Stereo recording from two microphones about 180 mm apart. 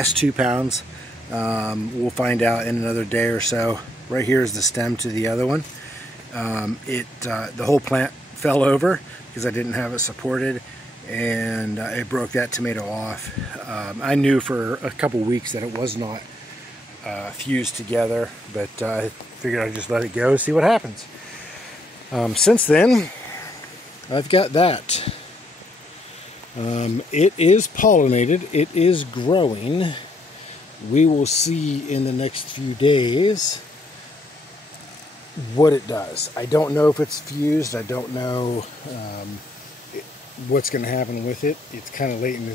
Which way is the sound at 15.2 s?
25° right (ahead or behind).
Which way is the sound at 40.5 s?
50° left (ahead or behind).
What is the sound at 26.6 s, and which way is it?
Speech, 35° left (ahead or behind).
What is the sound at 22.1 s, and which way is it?
Speech, centre (ahead or behind).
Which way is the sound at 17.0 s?
5° left (ahead or behind).